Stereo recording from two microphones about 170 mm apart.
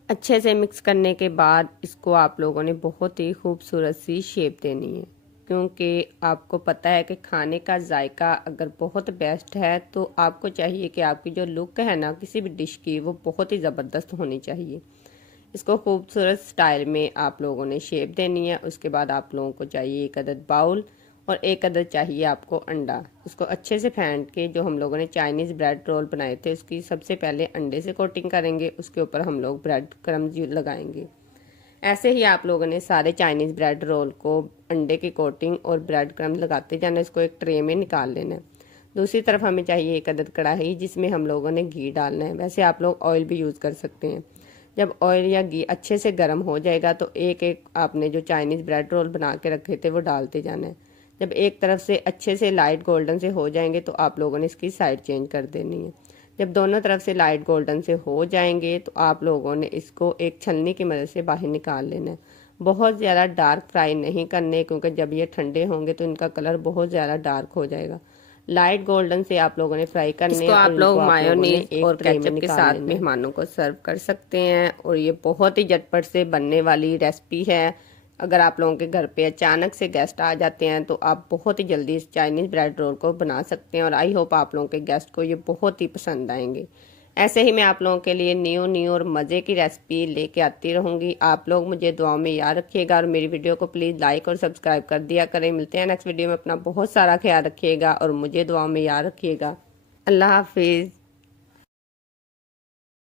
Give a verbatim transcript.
अच्छे से मिक्स करने के बाद इसको आप लोगों ने बहुत ही खूबसूरत सी शेप देनी है, क्योंकि आपको पता है कि खाने का जायका अगर बहुत बेस्ट है तो आपको चाहिए कि आपकी जो लुक है ना किसी भी डिश की वो बहुत ही ज़बरदस्त होनी चाहिए। इसको खूबसूरत स्टाइल में आप लोगों ने शेप देनी है। उसके बाद आप लोगों को चाहिए एक अदद बाउल और एक अदद चाहिए आपको अंडा। उसको अच्छे से फेंट के जो हम लोगों ने चाइनीज़ ब्रेड रोल बनाए थे उसकी सबसे पहले अंडे से कोटिंग करेंगे, उसके ऊपर हम लोग ब्रेड क्रम्स लगाएंगे। ऐसे ही आप लोगों ने सारे चाइनीज़ ब्रेड रोल को अंडे की कोटिंग और ब्रेड क्रम्स लगाते जाना। इसको एक ट्रे में निकाल लेना है। दूसरी तरफ हमें चाहिए एक अदद कढ़ाई जिसमें हम लोगों ने घी डालना है। वैसे आप लोग ऑयल भी यूज़ कर सकते हैं। जब ऑयल या घी अच्छे से गर्म हो जाएगा तो एक एक आपने जो चाइनीज़ ब्रेड रोल बना के रखे थे वो डालते जाना है। जब एक तरफ से अच्छे से लाइट गोल्डन से हो जाएंगे तो आप लोगों ने इसकी साइड चेंज कर देनी है। जब दोनों तरफ से लाइट गोल्डन से हो जाएंगे तो आप लोगों ने इसको एक छलनी की मदद से बाहर निकाल लेना है। बहुत ज़्यादा डार्क फ्राई नहीं करने, क्योंकि जब ये ठंडे होंगे तो इनका कलर बहुत ज़्यादा डार्क हो जाएगा। लाइट गोल्डन से आप लोगों ने फ्राई करने हैं। आप लोग मायोनीज और केचप के साथ मेहमानों को सर्व कर सकते हैं और ये बहुत ही झटपट से बनने वाली रेसिपी है। अगर आप लोगों के घर पे अचानक से गेस्ट आ जाते हैं तो आप बहुत ही जल्दी इस चाइनीज़ ब्रेड रोल को बना सकते हैं और आई होप आप लोगों के गेस्ट को ये बहुत ही पसंद आएंगे। ऐसे ही मैं आप लोगों के लिए न्यू न्यू और मज़े की रेसिपी लेके आती रहूँगी। आप लोग मुझे दुआओं में याद रखिएगा और मेरी वीडियो को प्लीज़ लाइक और सब्सक्राइब कर दिया करें। मिलते हैं नेक्स्ट वीडियो में। अपना बहुत सारा ख्याल रखिएगा और मुझे दुआओं में याद रखिएगा। अल्लाह हाफिज़।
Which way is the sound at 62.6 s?
50° left (ahead or behind).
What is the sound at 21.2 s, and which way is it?
A woman's voice, 55° left (ahead or behind).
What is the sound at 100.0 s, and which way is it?
A woman's voice, 65° left (ahead or behind).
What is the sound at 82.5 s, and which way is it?
Speech, 55° left (ahead or behind).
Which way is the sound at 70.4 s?
70° left (ahead or behind).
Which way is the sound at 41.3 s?
50° left (ahead or behind).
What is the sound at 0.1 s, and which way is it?
A woman's voice, 75° left (ahead or behind).